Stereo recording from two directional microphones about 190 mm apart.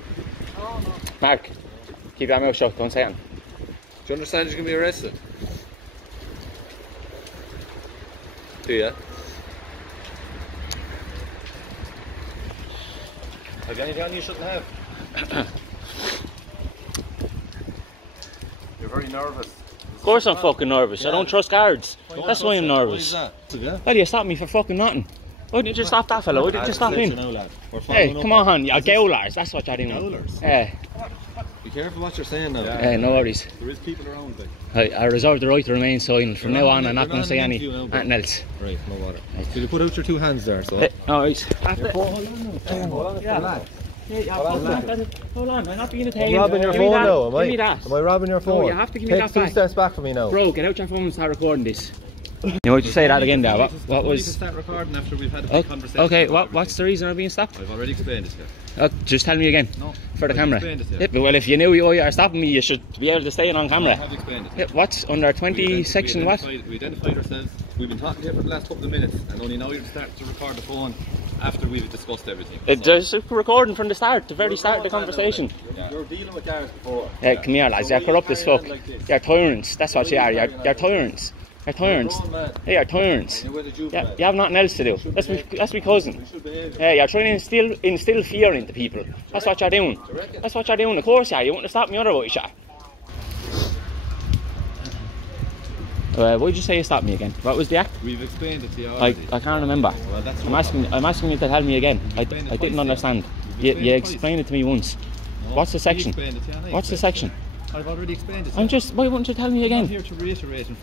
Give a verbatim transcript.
Mark, keep your mouth shut, don't say anything. Do you understand you're going to be arrested? Do you? Have you anything on you shouldn't have? You're very nervous. Of course I'm fucking nervous. Yeah. I don't trust guards. Why That's why I'm nervous. Why is that? Yeah. Well, you stopped me for fucking nothing. Why didn't you just stop that fella? Why didn't you stop him? Hey, come on, you're gowlers. That's what you're doing. Gowlers? Yeah. Be careful what you're saying now. Yeah, no worries. There is people around. Like. I, I reserve the right to remain silent. From now on, I'm not going to say any, anything else. Right, no bother. Right. Did you put out your two hands there? So. Hey, no worries. Hold on, hold on. Yeah. Yeah, hold, on. hold on, I'm not being a tail. I'm robbing your phone now, am I? Give me that. Am I robbing your phone? No, you have to give me Take that back. Take two steps back from me now. Bro, get out your phone and start recording this. You know what you say that again there? What, what was... to start recording after we've had a big okay, conversation. Okay, what, what's the reason I'm being stopped? I've already explained it to you. Uh, just tell me again. No. For the I've camera. Explained it to you. Yeah, well, if you knew you were stopping me, you should be able to stay in on camera. No, I have explained it. Yeah, what's under twenty section what? We identified ourselves. We've been talking here for the last couple of minutes, and only now you're starting to record the phone after we've discussed everything. It's so. Just recording from the start, the very start of the conversation. Yeah. You're dealing with guards before. Yeah, come here lads, so you're corrupt as fuck. Like you're tyrants, that's what you are, you're, you're tyrants. You're tyrants. Hey, you're tyrants. Yeah, you have nothing else to do. That's my, that's my cousin. Yeah, you're trying to instill, instill fear into people. That's what you're doing. That's what you're doing, of course you are. You want to stop me otherwise, yeah. Uh, what did you say you stopped me again? What was the act? We've explained it to you already. I, I can't remember. Well, that's I'm asking I'm asking you to tell me again. I, I didn't understand. You, you explained it to me once. No, What's the section? What's the section? I've already explained it. I'm just, why wouldn't you tell me again? I'm here to reiterate.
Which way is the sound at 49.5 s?
25° left (ahead or behind).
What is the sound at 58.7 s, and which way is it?
Speech, 55° left (ahead or behind).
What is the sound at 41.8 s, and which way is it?
Speech, 25° right (ahead or behind).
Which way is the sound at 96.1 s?
35° left (ahead or behind).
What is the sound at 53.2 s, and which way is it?
Speech, 35° left (ahead or behind).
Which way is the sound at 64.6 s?
50° left (ahead or behind).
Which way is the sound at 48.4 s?
55° left (ahead or behind).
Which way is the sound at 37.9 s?
55° left (ahead or behind).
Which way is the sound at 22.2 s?
30° left (ahead or behind).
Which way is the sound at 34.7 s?
55° left (ahead or behind).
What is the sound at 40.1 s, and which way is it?
Speech, 55° left (ahead or behind).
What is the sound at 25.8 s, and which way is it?
Speech, 20° left (ahead or behind).